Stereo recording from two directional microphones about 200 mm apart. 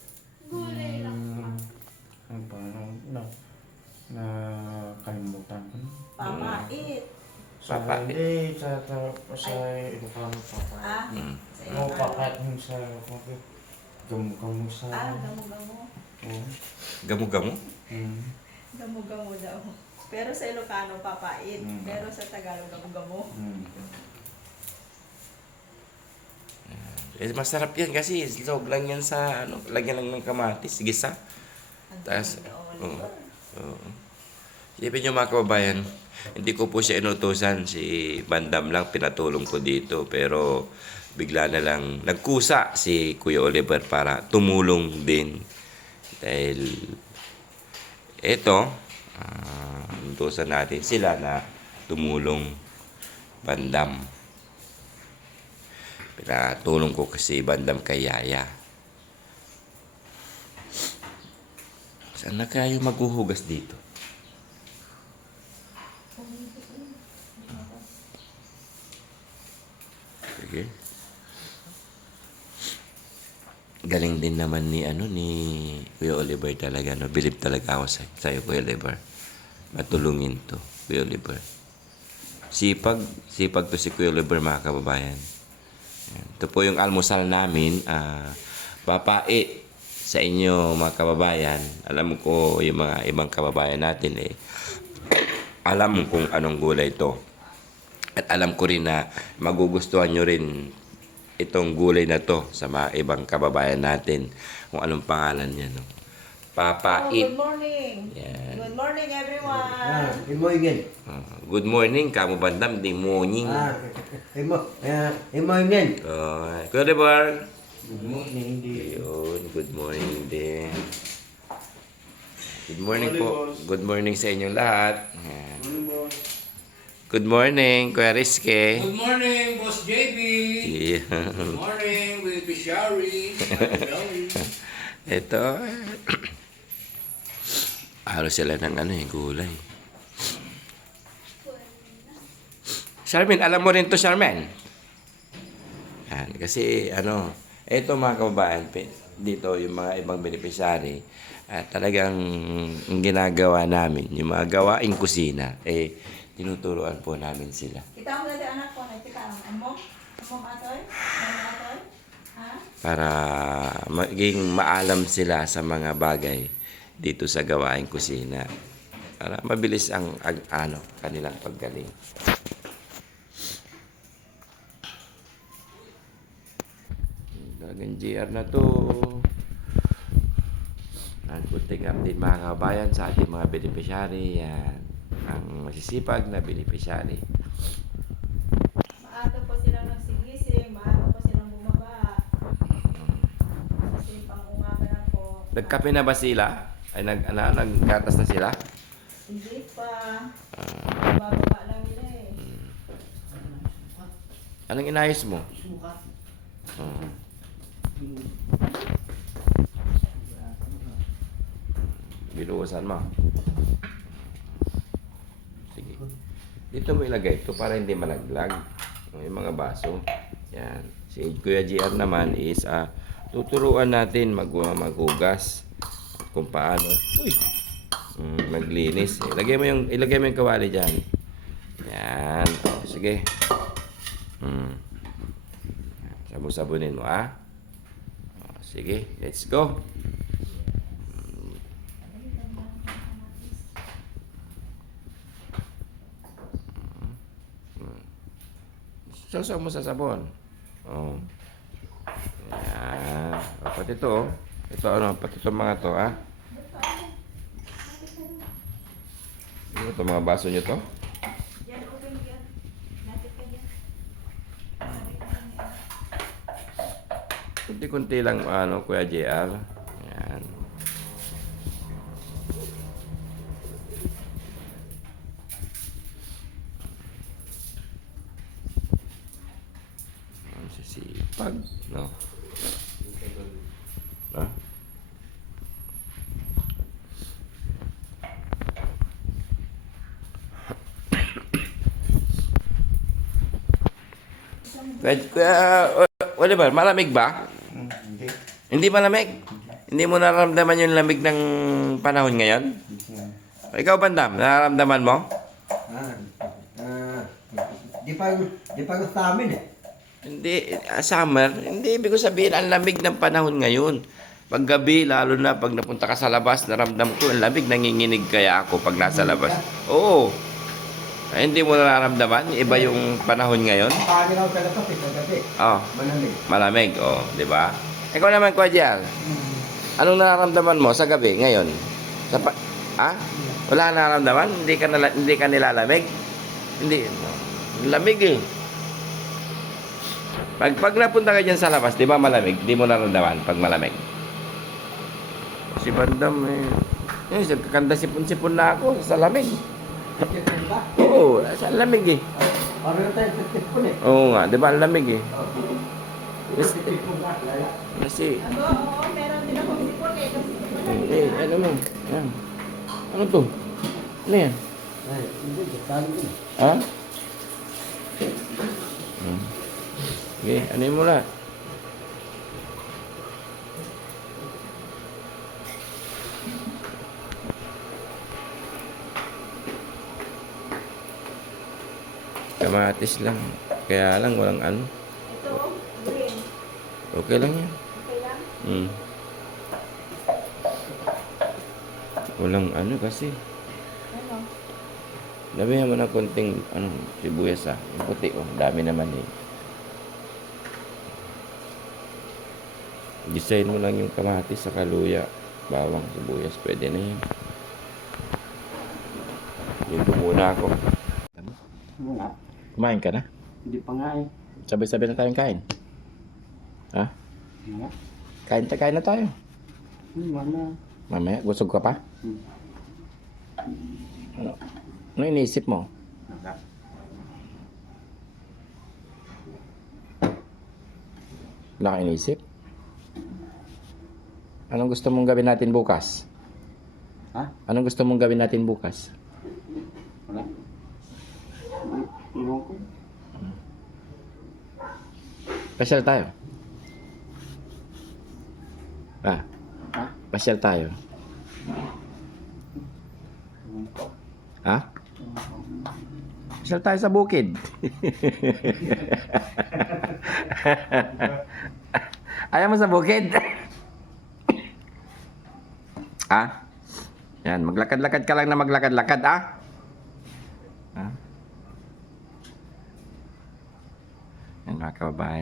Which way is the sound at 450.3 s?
20° right (ahead or behind).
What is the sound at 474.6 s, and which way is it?
Speech, centre (ahead or behind).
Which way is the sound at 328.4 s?
10° right (ahead or behind).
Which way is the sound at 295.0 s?
10° left (ahead or behind).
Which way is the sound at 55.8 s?
10° left (ahead or behind).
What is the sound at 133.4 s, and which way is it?
Speech, 10° left (ahead or behind).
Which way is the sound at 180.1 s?
35° left (ahead or behind).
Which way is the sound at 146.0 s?
10° left (ahead or behind).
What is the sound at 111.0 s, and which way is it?
Speech, 5° left (ahead or behind).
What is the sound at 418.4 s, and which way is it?
Speech, 20° right (ahead or behind).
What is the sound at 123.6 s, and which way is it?
Speech, 10° left (ahead or behind).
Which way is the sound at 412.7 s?
30° right (ahead or behind).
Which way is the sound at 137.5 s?
Centre (ahead or behind).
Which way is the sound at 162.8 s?
Centre (ahead or behind).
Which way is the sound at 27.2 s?
5° left (ahead or behind).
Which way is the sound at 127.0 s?
Centre (ahead or behind).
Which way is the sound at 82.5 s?
20° left (ahead or behind).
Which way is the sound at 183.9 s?
10° right (ahead or behind).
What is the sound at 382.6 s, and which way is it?
Speech, 50° right (ahead or behind).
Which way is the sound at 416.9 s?
25° right (ahead or behind).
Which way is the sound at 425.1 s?
30° right (ahead or behind).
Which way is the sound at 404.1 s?
40° right (ahead or behind).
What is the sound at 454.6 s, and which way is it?
Speech, 20° right (ahead or behind).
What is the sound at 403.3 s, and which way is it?
Speech, 40° right (ahead or behind).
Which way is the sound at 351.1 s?
25° right (ahead or behind).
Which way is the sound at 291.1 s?
5° right (ahead or behind).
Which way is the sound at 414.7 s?
25° right (ahead or behind).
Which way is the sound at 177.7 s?
15° right (ahead or behind).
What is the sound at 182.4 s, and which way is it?
Speech, 5° right (ahead or behind).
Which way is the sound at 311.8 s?
10° right (ahead or behind).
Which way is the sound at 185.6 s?
10° right (ahead or behind).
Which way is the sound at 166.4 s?
5° right (ahead or behind).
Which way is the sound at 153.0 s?
15° left (ahead or behind).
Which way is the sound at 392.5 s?
40° right (ahead or behind).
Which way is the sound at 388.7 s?
35° right (ahead or behind).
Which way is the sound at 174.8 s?
5° right (ahead or behind).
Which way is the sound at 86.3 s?
15° left (ahead or behind).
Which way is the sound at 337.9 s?
5° left (ahead or behind).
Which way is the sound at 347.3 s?
15° right (ahead or behind).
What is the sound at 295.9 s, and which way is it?
Speech, centre (ahead or behind).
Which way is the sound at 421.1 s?
25° right (ahead or behind).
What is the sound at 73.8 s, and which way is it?
Speech, 15° left (ahead or behind).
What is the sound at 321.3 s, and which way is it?
Speech, centre (ahead or behind).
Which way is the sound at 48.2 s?
Centre (ahead or behind).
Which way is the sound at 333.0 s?
15° right (ahead or behind).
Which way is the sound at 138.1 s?
Centre (ahead or behind).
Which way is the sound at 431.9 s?
25° right (ahead or behind).